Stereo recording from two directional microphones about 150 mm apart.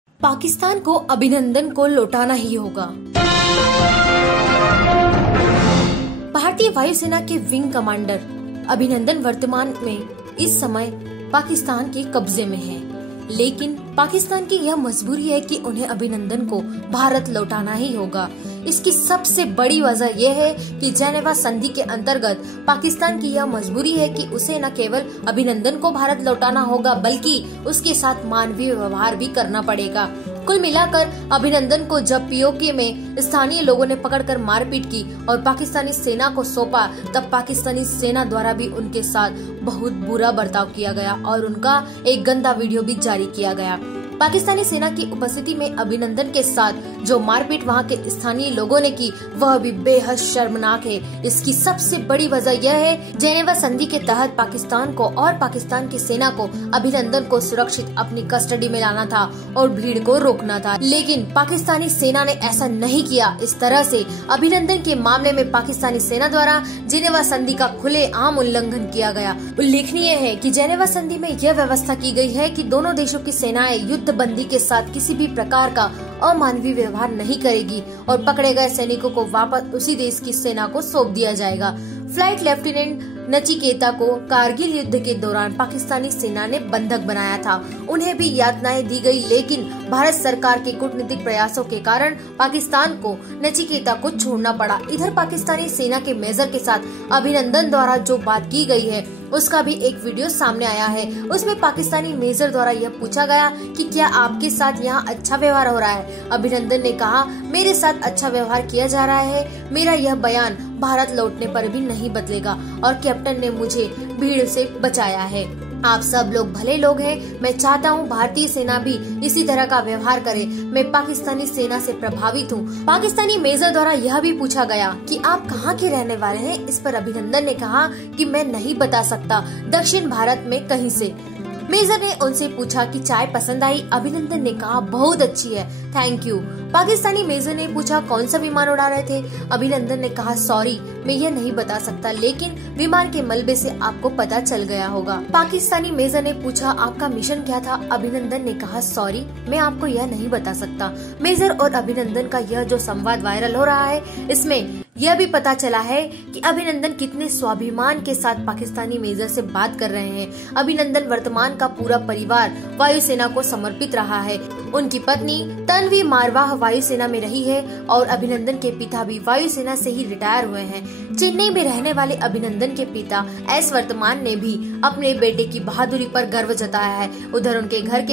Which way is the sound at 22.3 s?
25° right (ahead or behind).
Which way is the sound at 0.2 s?
45° right (ahead or behind).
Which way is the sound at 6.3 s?
35° right (ahead or behind).